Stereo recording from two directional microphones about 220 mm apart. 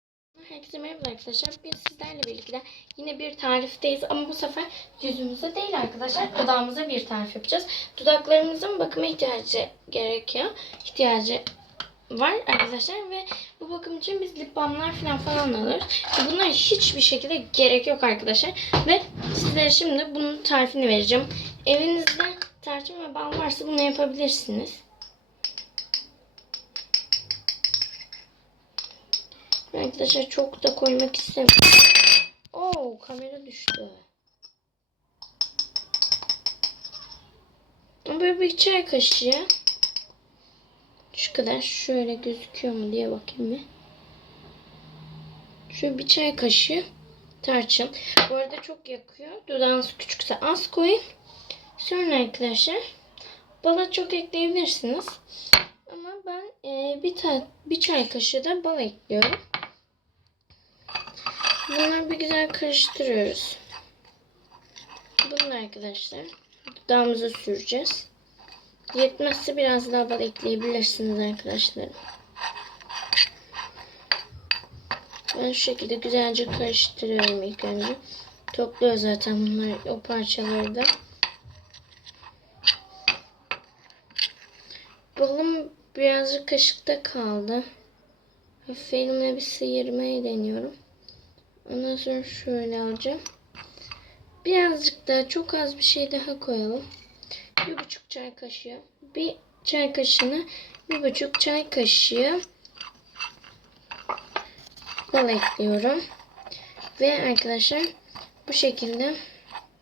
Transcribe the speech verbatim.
Herkese merhaba arkadaşlar. Bugün sizlerle birlikte yine bir tarifteyiz ama bu sefer yüzümüze değil arkadaşlar, dudağımıza bir tarif yapacağız. Dudaklarımızın bakıma ihtiyacı gerekiyor. İhtiyacı var arkadaşlar ve bu bakım için biz lip balmlar falan falan alıyoruz. Bunlara hiçbir şekilde gerek yok arkadaşlar. Ve sizlere şimdi bunun tarifini vereceğim. Evinizde tarçın ve bal varsa bunu yapabilirsiniz. Arkadaşlar çok da koymak istemiyorum. Oo, kamera düştü. Böyle bir çay kaşığı. Şu kadar, şöyle gözüküyor mu diye bakayım bir. Şöyle bir çay kaşığı tarçın. Bu arada çok yakıyor. Dudağınız küçükse az koyun. Sonra arkadaşlar bala çok ekleyebilirsiniz. Ama ben e, bir, ta, bir çay kaşığı da bal ekliyorum. Bunları bir güzel karıştırıyoruz. Bunu arkadaşlar dudağımıza süreceğiz. Yetmezse biraz daha bal ekleyebilirsiniz arkadaşlar. Ben şu şekilde güzelce karıştırıyorum ilk önce. Topluyor zaten bunlar, o parçaları da. Balım birazcık kaşıkta kaldı. Hafif elimle bir sıyırmayı deniyorum. Ondan sonra şöyle alacağım. Birazcık daha, çok az bir şey daha koyalım. Bir buçuk çay kaşığı. Bir çay kaşığına bir buçuk çay kaşığı bal ekliyorum. Ve arkadaşlar bu şekilde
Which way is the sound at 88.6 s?
40° left (ahead or behind).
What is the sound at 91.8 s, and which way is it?
Speech, 40° left (ahead or behind).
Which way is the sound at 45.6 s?
35° left (ahead or behind).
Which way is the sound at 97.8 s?
40° left (ahead or behind).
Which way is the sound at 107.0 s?
40° left (ahead or behind).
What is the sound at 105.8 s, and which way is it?
Zipper, 40° left (ahead or behind).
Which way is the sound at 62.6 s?
40° left (ahead or behind).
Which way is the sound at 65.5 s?
40° left (ahead or behind).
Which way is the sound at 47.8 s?
40° left (ahead or behind).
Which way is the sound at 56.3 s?
30° left (ahead or behind).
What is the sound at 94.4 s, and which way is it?
Speech, 40° left (ahead or behind).